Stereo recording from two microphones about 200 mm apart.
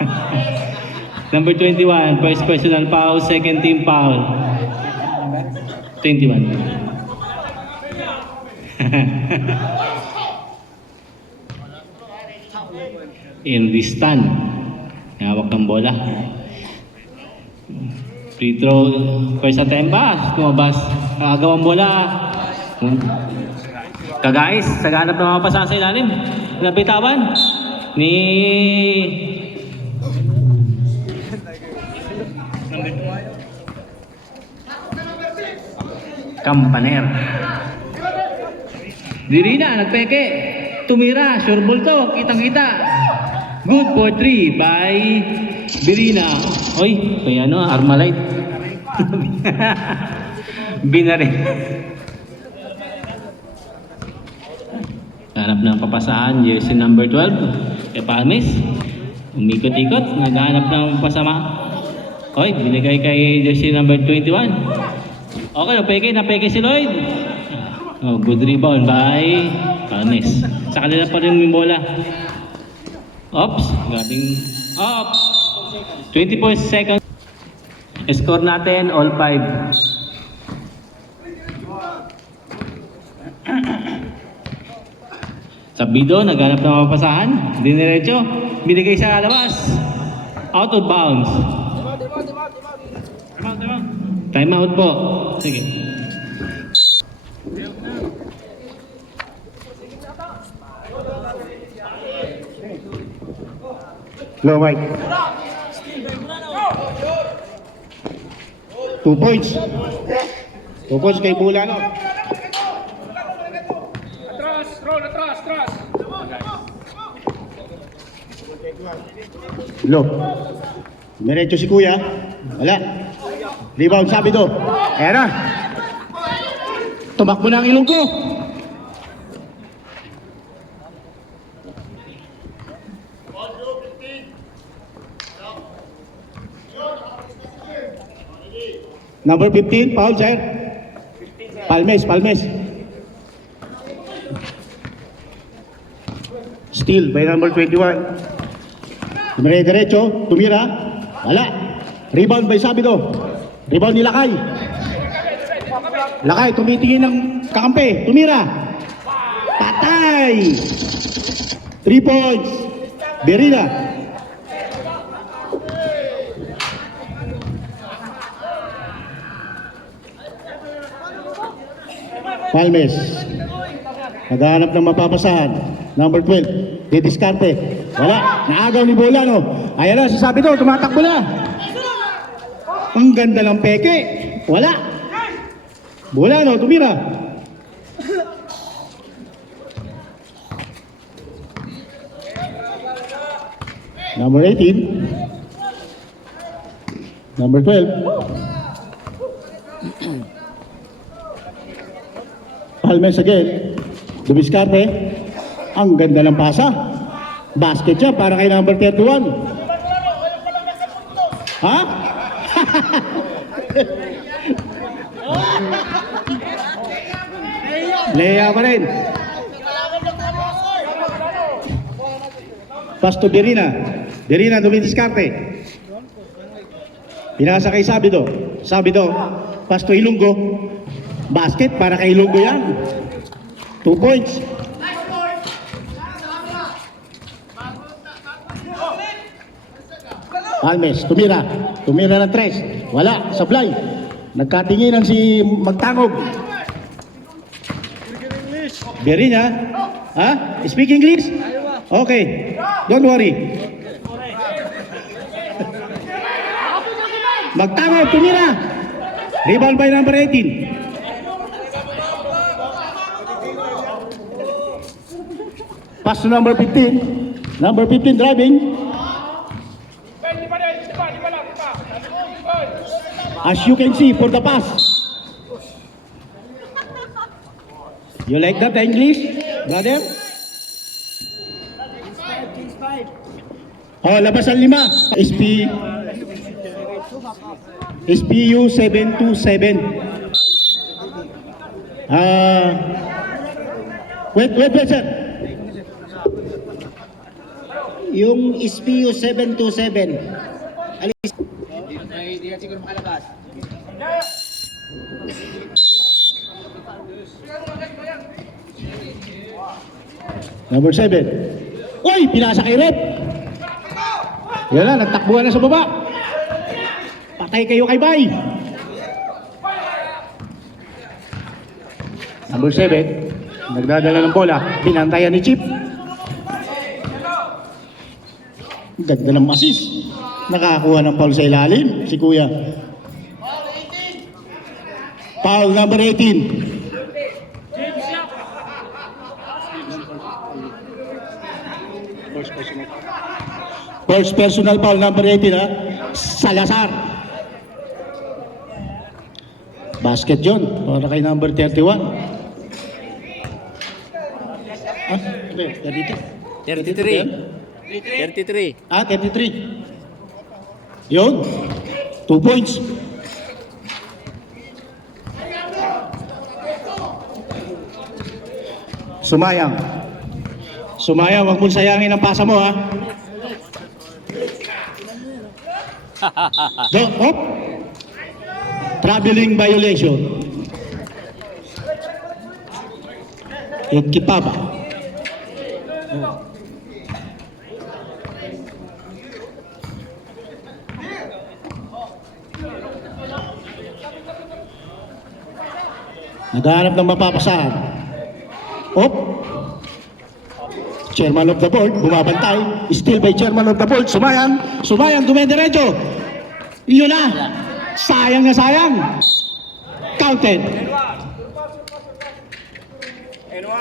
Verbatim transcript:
Number twenty-one, first personal foul, second team foul. twenty-one. In Ristan. Hawak ng bola. Free throw, first attempt ba? Tumabas. Kakagawang bola. Kagais, saganap na mga pasa sa ilalim. Napitawan ni Campaner. Dirina, nagpeke. Tumira, sure ball to. Kitang-kita. Good for three by Birina. Oy, may ano, Armalite. Binari. Hanap ng papasahan, jersey number twelve. Epamis. Umikot-ikot, naghanap ng pasama. Oy, binigay kay jersey number twenty-one. Okay, napeke, napeke si Lloyd. Oh, good rebound by Epamis. Sa kanila pa rin yung bola. Oops, gabing ops. twenty-four seconds. Score natin all five. Sabido, naghanap ng mapasahan. Diniretso, binigay sa labas. Out of bounds. Time out po. Sige. Low Mike. Two points. Two points kay Bulano. Atras, roll, atras, atras. Low. Diretso si Kuya. Wala. Rebound, sabi do. Ayan na. Tumakbo na ang ilong ko. Number fifteen, foul, sir. Palmes, Palmes. Steal by number twenty-one. Tumira derecho, tumira. Wala. Rebound by Sabido. Rebound ni Lakay. Lakay, tumitingin ng kakampi. Tumira. Patay. Three points. Berida. Palmes. Naghahanap ng mapapasahan. Number twelve. Didiskarte. Wala. Naagaw ni Bolano. Ayan na, sasabi doon. Tumatakbo na. Ang ganda ng peke. Wala. Bolano, tumira. Number eighteen. Number twelve. Palmes again. Dumiskarte. Ang ganda ng pasa. Basket siya para kay number thirty-one. Ha? Leia pa rin. Pass to Berina. Berina dumiskarte. Pinasa kay Sabido. Sabido, pass to Ilonggo. Basket para kay Ilonggo yan. Two points. Almes, tumira. Tumira ng tres. Wala, sablay. Nagkatinginan si Magtangog. Berinya. Ha? Speak English? Okay. Don't worry. Magtangog, tumira. Rebound by number eighteen. Pass to number fifteen. Number fifteen driving. As you can see for the pass. You like that English, brother? Oh, labas ang lima. S P S P U seven two seven. Ah, uh, wait, wait, wait, sir. Yung S P U seven two seven. Alis. Hindi na siguro makalabas. Number seven. Uy, pinasa kay Red. Yan na, nagtakbuhan na sa baba. Patay kayo kay Bay. Number seven. Nagdadala ng bola. Pinantayan ni Chip. Ganda ng assist. Nakakuha ng foul sa ilalim si Kuya. Foul number eighteen. First personal foul number eighteen, ha? Salazar. Basket yun. Para kay number thirty-one. Ah, thirty-two. thirty-three. thirty-three. Ah, thirty-three. Yun. Two points. Sumayang. Sumayang, wag mong sayangin ang pasa mo, ha? Do, oh. Traveling violation. Yung kipaba. Oh. Naghahanap ng mapapasahan. Oh. Chairman of the board, bumabantay. Still by chairman of the board. Sumayan. Sumayan, dumediretso. Yun na. Sayang na sayang. Counted.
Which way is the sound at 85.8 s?
30° right (ahead or behind).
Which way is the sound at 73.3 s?
30° left (ahead or behind).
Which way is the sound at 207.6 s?
35° left (ahead or behind).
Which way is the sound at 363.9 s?
35° right (ahead or behind).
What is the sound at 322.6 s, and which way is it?
A man's voice, 5° right (ahead or behind).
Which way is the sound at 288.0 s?
40° left (ahead or behind).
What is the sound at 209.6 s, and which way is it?
Run, 50° left (ahead or behind).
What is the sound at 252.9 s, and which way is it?
A man's voice, 40° right (ahead or behind).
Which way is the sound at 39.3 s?
45° right (ahead or behind).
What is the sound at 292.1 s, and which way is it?
A man's voice, 40° left (ahead or behind).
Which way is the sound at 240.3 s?
20° left (ahead or behind).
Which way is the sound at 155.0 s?
50° right (ahead or behind).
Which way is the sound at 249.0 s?
35° right (ahead or behind).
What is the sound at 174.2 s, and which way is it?
A man's voice, 40° left (ahead or behind).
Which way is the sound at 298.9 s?
40° left (ahead or behind).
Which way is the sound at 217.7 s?
50° right (ahead or behind).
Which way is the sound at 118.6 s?
30° left (ahead or behind).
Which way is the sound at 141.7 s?
35° right (ahead or behind).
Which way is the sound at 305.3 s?
35° left (ahead or behind).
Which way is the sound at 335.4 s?
40° left (ahead or behind).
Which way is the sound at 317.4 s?
40° right (ahead or behind).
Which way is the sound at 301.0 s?
45° left (ahead or behind).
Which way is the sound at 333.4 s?
20° right (ahead or behind).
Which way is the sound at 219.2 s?
50° right (ahead or behind).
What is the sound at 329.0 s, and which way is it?
A man's voice, 40° left (ahead or behind).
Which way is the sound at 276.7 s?
25° right (ahead or behind).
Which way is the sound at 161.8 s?
40° right (ahead or behind).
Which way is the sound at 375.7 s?
35° right (ahead or behind).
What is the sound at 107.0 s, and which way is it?
Basketball bounce, 40° right (ahead or behind).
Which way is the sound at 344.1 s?
30° left (ahead or behind).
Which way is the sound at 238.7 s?
35° left (ahead or behind).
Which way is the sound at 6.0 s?
40° right (ahead or behind).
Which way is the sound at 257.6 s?
40° right (ahead or behind).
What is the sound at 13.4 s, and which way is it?
A man's voice, 40° right (ahead or behind).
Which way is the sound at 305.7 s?
25° left (ahead or behind).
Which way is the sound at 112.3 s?
35° right (ahead or behind).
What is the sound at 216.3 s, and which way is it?
Chatter, 50° right (ahead or behind).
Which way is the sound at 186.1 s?
35° right (ahead or behind).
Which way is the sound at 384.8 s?
55° left (ahead or behind).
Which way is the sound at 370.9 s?
35° right (ahead or behind).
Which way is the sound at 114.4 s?
50° right (ahead or behind).